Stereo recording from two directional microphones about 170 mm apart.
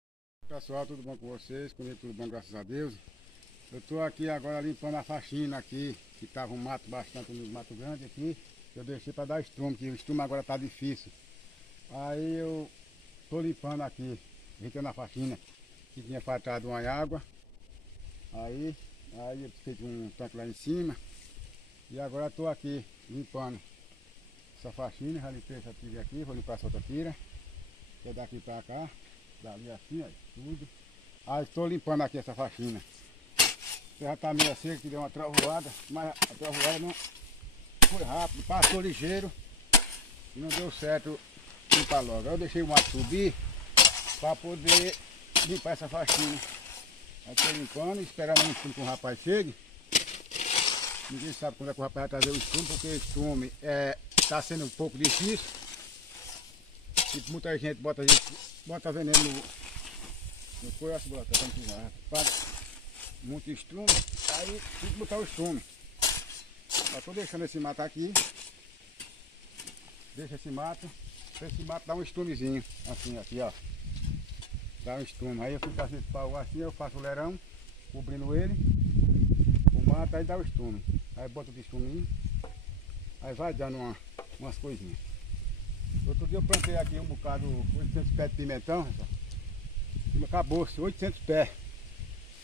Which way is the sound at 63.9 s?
25° left (ahead or behind).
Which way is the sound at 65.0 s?
10° right (ahead or behind).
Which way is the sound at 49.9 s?
45° left (ahead or behind).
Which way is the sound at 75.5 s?
20° left (ahead or behind).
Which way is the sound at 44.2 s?
5° left (ahead or behind).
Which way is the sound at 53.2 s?
5° right (ahead or behind).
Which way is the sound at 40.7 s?
10° right (ahead or behind).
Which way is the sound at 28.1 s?
45° right (ahead or behind).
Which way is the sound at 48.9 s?
15° right (ahead or behind).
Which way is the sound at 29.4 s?
10° right (ahead or behind).